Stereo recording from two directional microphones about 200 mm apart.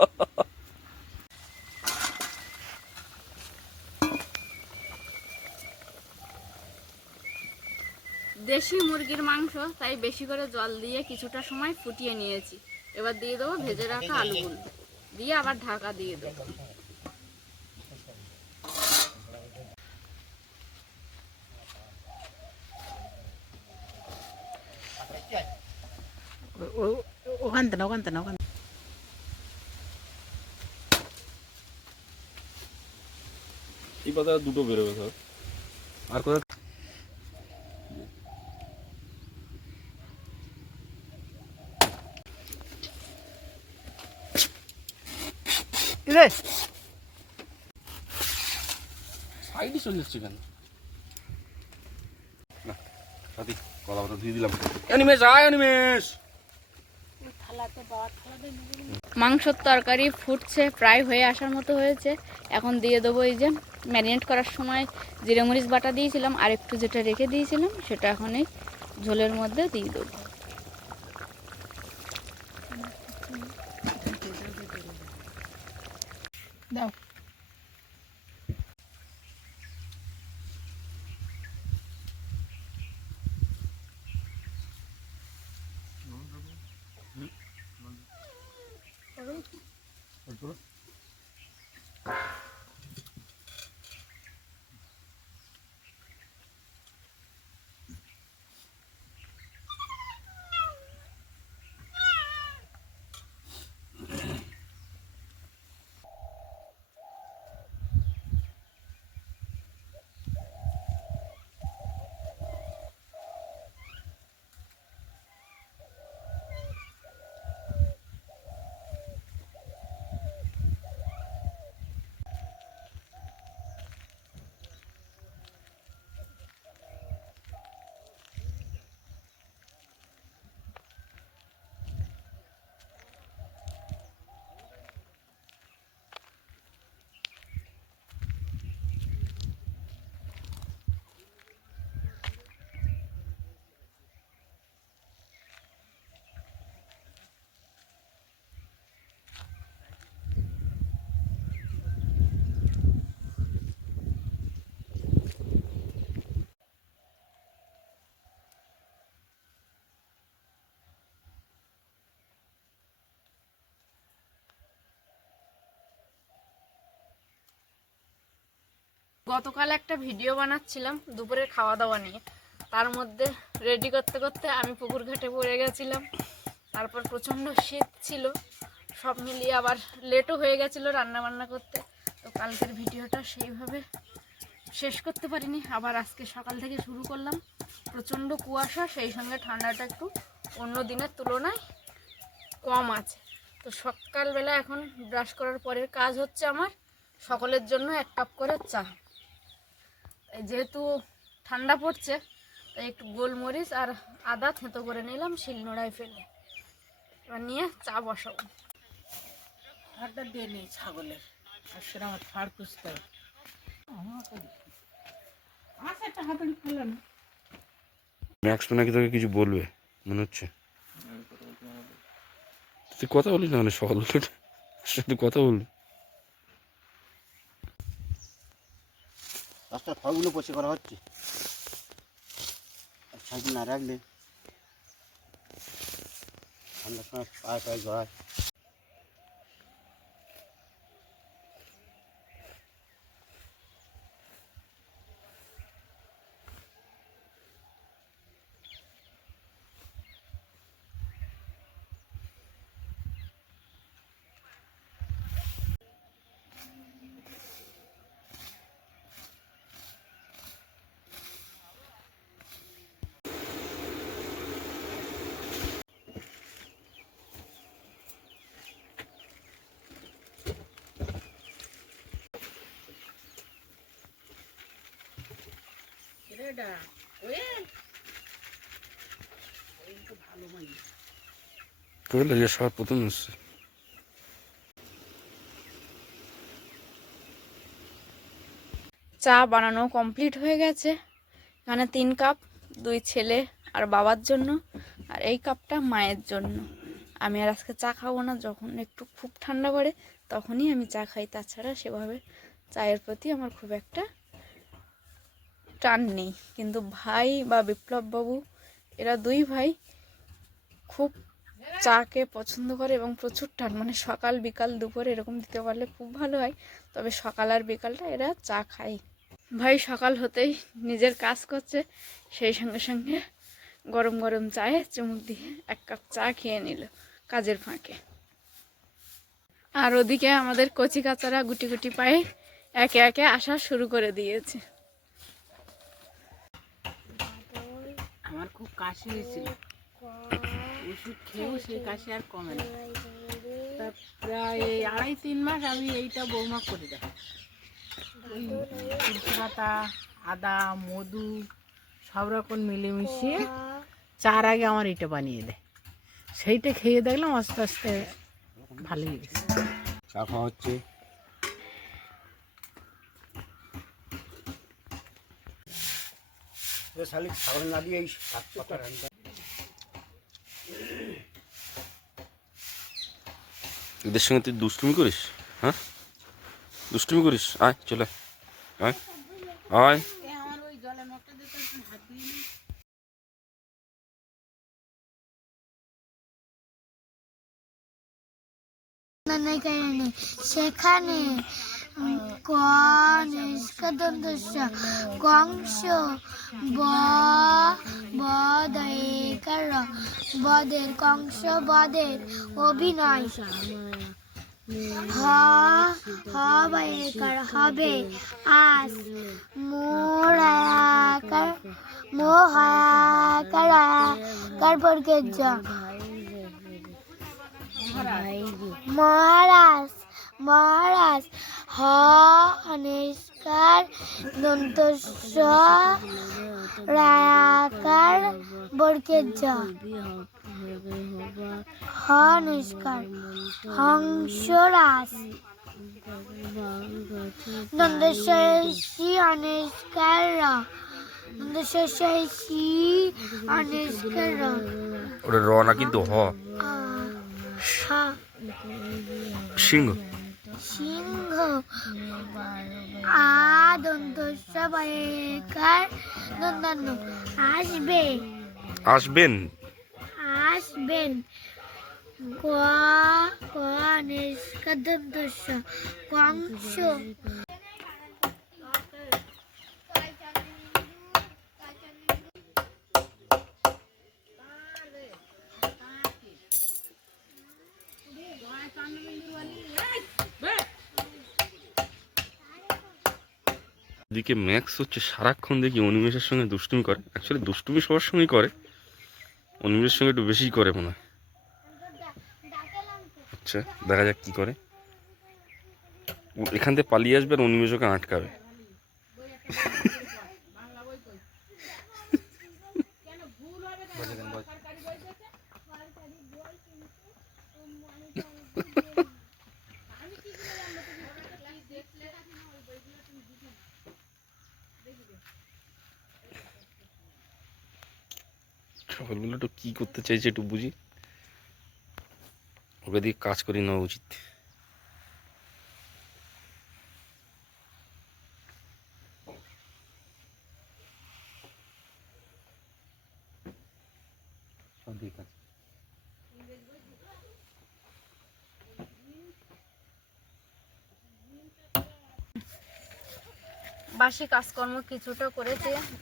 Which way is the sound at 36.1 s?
Centre (ahead or behind).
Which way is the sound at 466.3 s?
25° right (ahead or behind).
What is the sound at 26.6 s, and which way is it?
Speech, 5° left (ahead or behind).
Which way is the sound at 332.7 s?
5° right (ahead or behind).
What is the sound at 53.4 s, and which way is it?
Speech, 5° right (ahead or behind).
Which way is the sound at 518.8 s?
Centre (ahead or behind).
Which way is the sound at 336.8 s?
30° right (ahead or behind).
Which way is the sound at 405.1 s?
20° right (ahead or behind).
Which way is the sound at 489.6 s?
10° right (ahead or behind).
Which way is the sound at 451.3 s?
20° right (ahead or behind).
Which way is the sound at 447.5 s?
5° right (ahead or behind).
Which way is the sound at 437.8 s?
25° right (ahead or behind).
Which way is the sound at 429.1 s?
30° right (ahead or behind).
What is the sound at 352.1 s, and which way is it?
Speech, 15° right (ahead or behind).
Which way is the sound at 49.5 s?
20° left (ahead or behind).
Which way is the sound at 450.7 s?
25° right (ahead or behind).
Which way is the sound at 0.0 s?
10° right (ahead or behind).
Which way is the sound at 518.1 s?
Centre (ahead or behind).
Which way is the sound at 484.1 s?
5° right (ahead or behind).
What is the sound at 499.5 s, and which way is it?
Laughter, 10° right (ahead or behind).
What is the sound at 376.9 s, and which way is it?
Speech, centre (ahead or behind).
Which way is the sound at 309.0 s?
10° right (ahead or behind).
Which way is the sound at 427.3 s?
25° right (ahead or behind).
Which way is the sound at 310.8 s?
10° right (ahead or behind).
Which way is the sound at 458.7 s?
5° right (ahead or behind).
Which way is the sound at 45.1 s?
Centre (ahead or behind).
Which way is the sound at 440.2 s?
25° right (ahead or behind).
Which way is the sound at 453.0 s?
20° right (ahead or behind).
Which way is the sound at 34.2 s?
30° left (ahead or behind).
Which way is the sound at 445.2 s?
5° right (ahead or behind).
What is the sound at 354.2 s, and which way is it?
A woman's voice, 5° right (ahead or behind).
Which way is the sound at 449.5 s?
5° right (ahead or behind).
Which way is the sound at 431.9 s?
25° right (ahead or behind).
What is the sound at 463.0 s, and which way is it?
Child singing, 25° right (ahead or behind).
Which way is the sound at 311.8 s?
15° right (ahead or behind).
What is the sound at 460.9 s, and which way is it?
A child's voice, 25° right (ahead or behind).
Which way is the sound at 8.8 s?
5° left (ahead or behind).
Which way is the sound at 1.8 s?
Centre (ahead or behind).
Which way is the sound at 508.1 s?
Centre (ahead or behind).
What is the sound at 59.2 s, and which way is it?
Speech, 5° left (ahead or behind).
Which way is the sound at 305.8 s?
10° right (ahead or behind).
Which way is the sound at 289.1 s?
5° right (ahead or behind).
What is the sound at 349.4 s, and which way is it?
Speech, 15° right (ahead or behind).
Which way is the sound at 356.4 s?
10° right (ahead or behind).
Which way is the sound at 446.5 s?
20° right (ahead or behind).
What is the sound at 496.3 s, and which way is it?
Speech, centre (ahead or behind).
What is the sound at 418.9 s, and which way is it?
Child singing, 15° right (ahead or behind).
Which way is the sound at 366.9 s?
20° left (ahead or behind).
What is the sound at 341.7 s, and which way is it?
Speech, 20° right (ahead or behind).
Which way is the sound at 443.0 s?
20° right (ahead or behind).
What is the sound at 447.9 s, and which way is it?
Speech, 20° right (ahead or behind).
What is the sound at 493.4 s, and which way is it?
Speech, centre (ahead or behind).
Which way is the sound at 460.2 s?
25° right (ahead or behind).